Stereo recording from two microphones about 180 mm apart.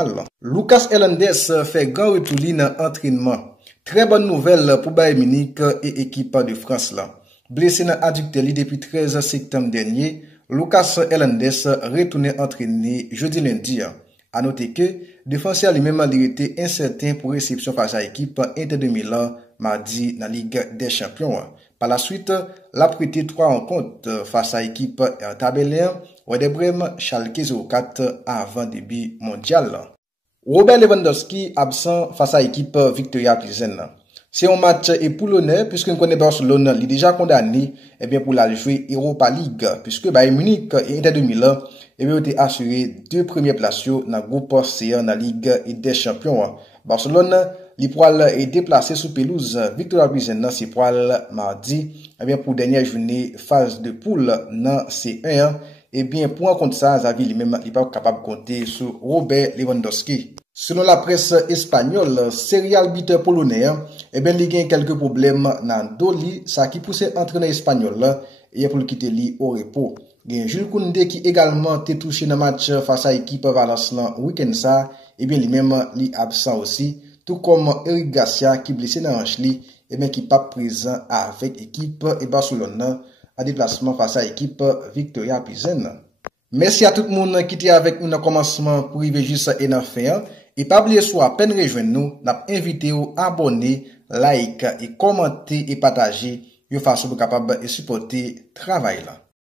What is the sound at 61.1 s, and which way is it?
Speech, 90° right.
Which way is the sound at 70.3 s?
20° right (ahead or behind).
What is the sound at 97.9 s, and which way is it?
Speech, centre (ahead or behind).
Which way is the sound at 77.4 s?
15° right (ahead or behind).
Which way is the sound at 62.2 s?
15° right (ahead or behind).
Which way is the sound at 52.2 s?
5° left (ahead or behind).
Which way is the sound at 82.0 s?
15° right (ahead or behind).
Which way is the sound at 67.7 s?
40° right (ahead or behind).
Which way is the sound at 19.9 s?
5° left (ahead or behind).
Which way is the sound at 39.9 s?
5° left (ahead or behind).